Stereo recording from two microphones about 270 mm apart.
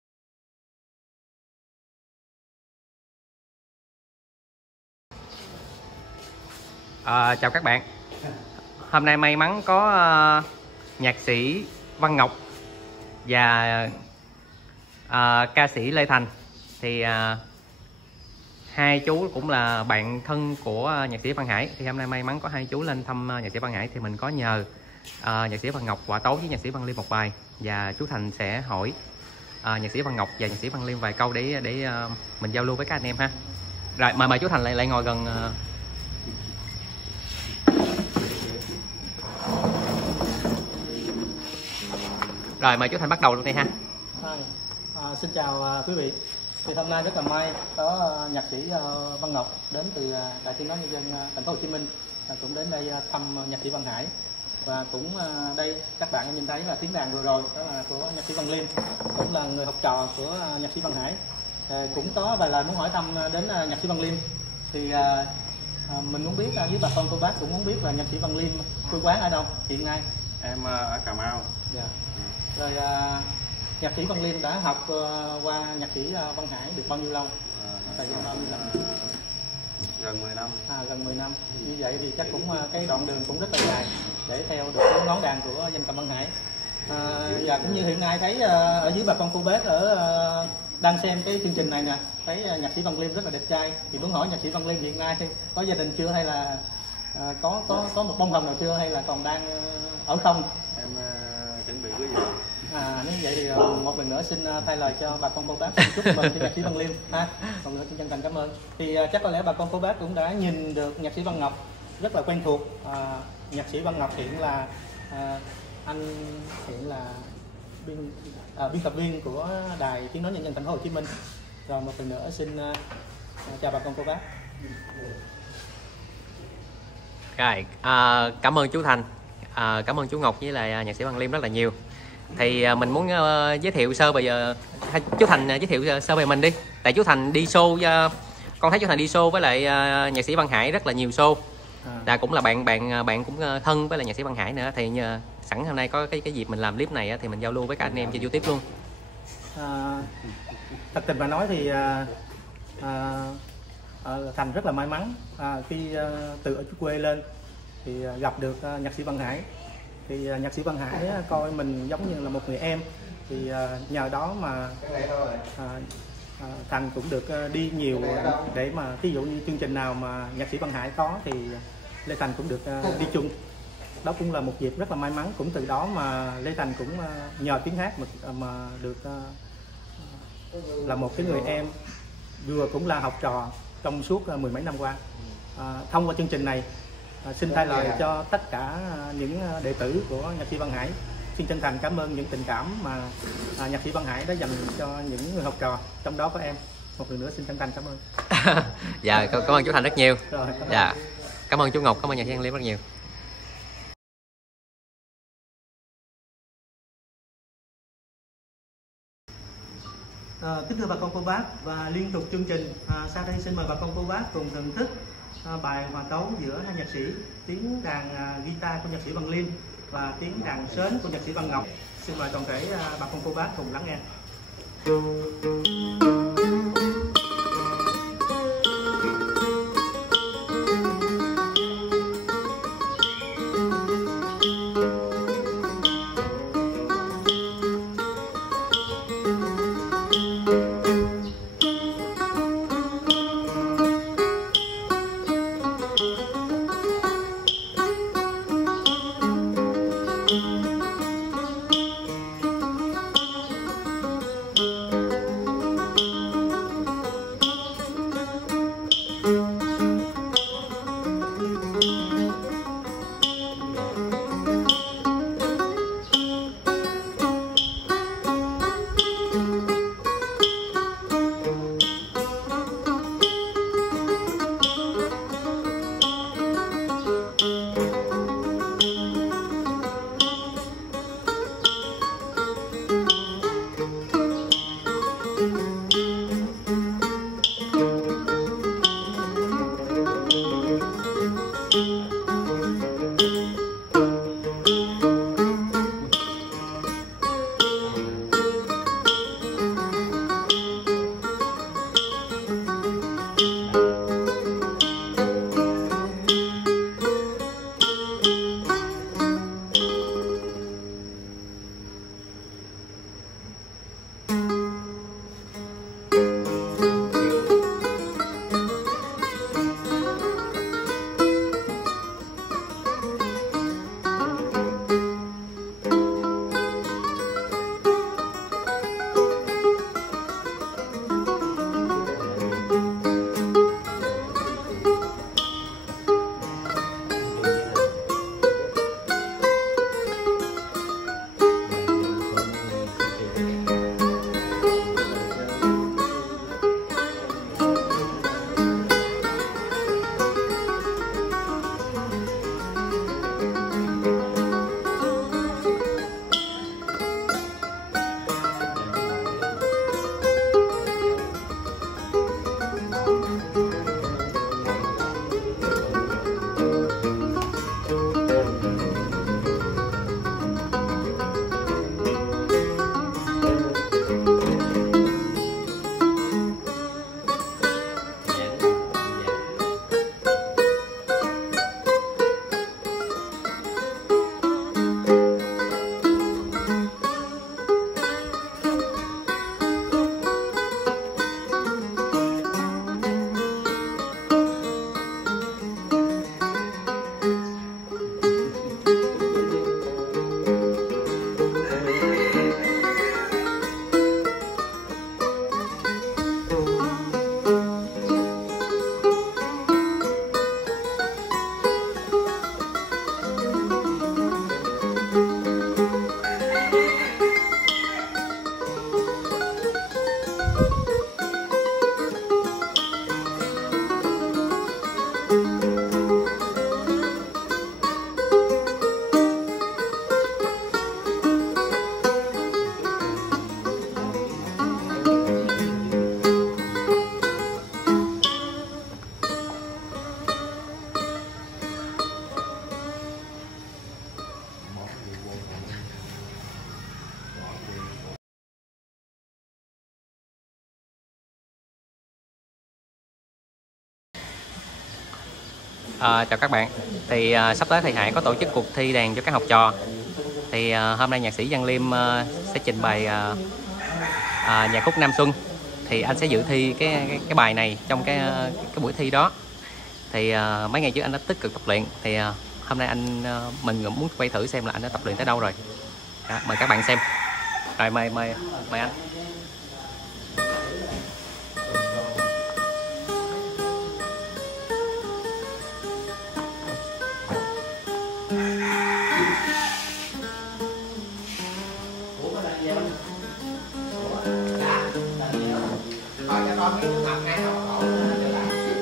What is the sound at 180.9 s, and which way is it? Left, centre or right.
Speech, centre.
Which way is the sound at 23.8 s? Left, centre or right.
Centre.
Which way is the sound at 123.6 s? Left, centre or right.
Centre.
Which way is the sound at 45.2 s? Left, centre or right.
Centre.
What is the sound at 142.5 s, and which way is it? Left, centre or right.
Speech, centre.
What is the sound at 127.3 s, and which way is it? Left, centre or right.
Speech, centre.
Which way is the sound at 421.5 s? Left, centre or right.
Centre.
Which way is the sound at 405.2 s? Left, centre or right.
Centre.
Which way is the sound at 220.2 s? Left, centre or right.
Centre.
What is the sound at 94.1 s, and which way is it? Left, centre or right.
Speech, left.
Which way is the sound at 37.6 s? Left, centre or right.
Centre.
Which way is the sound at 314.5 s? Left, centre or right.
Centre.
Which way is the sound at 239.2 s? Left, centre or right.
Centre.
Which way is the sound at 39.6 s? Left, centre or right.
Centre.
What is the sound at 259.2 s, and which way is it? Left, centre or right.
Music, centre.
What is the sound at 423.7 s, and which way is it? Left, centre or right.
Music, centre.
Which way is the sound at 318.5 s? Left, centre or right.
Centre.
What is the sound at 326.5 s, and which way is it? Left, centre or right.
Music, centre.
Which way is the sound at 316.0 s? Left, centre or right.
Centre.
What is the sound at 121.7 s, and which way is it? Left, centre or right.
Speech, centre.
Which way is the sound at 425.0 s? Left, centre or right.
Centre.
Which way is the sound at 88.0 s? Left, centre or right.
Centre.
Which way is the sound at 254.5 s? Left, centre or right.
Centre.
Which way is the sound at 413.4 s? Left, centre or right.
Centre.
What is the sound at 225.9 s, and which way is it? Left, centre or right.
Music, centre.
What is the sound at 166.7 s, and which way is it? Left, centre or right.
Speech, centre.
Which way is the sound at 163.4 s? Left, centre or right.
Centre.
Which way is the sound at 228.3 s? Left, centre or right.
Centre.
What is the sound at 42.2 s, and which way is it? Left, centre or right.
Speech, centre.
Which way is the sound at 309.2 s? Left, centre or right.
Centre.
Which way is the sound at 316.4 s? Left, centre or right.
Centre.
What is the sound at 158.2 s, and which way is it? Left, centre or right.
Speech, centre.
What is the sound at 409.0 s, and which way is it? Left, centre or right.
Music, centre.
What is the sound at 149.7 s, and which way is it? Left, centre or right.
Speech, centre.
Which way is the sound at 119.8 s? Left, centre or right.
Centre.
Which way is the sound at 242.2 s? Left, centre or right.
Centre.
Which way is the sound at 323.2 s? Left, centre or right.
Centre.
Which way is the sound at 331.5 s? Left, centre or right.
Centre.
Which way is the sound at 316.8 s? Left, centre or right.
Centre.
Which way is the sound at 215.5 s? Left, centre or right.
Centre.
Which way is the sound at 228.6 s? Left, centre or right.
Centre.